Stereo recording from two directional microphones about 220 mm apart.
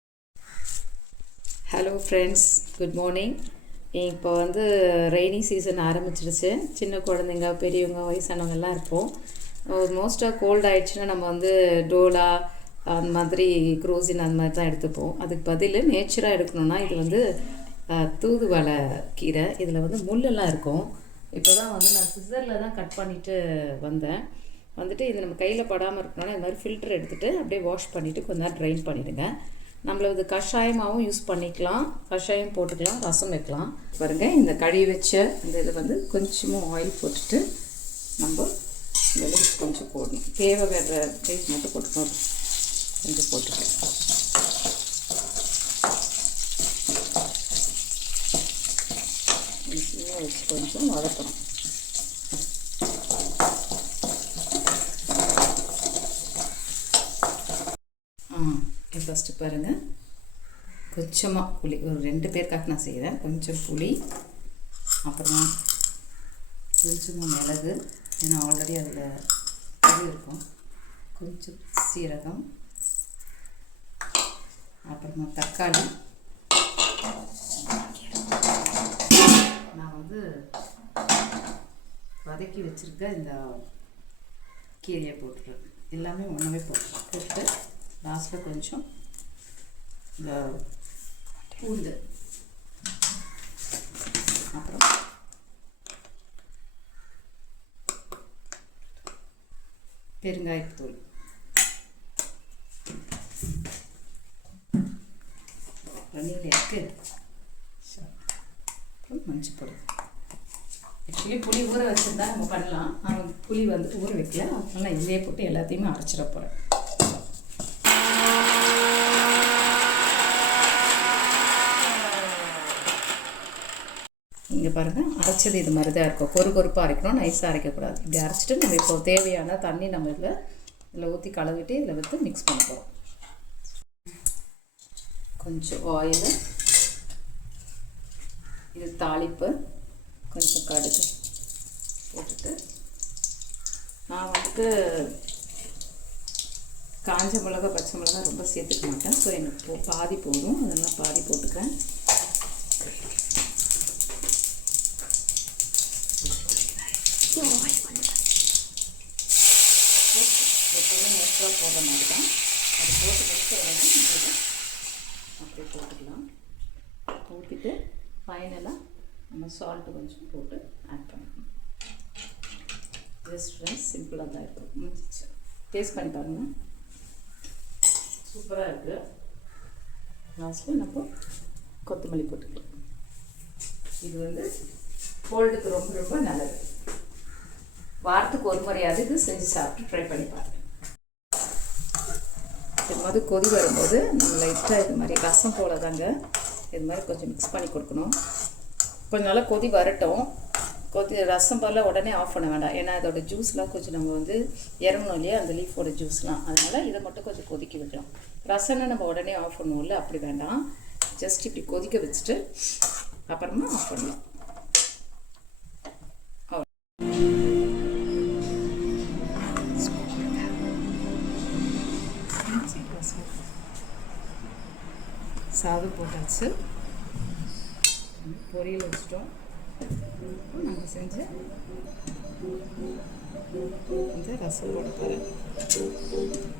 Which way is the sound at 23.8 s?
25° left (ahead or behind).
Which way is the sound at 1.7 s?
35° left (ahead or behind).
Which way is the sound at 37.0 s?
20° left (ahead or behind).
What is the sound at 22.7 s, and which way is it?
Speech, 30° left (ahead or behind).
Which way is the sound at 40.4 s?
25° left (ahead or behind).